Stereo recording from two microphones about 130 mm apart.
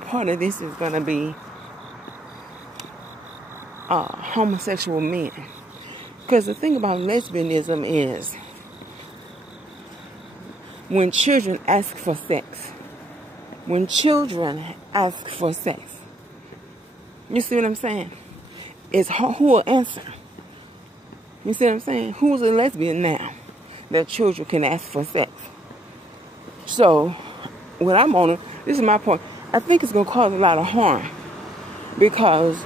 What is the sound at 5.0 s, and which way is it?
Speech, 90° right.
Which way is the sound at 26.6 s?
40° right (ahead or behind).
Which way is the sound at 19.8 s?
40° right (ahead or behind).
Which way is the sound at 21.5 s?
75° right (ahead or behind).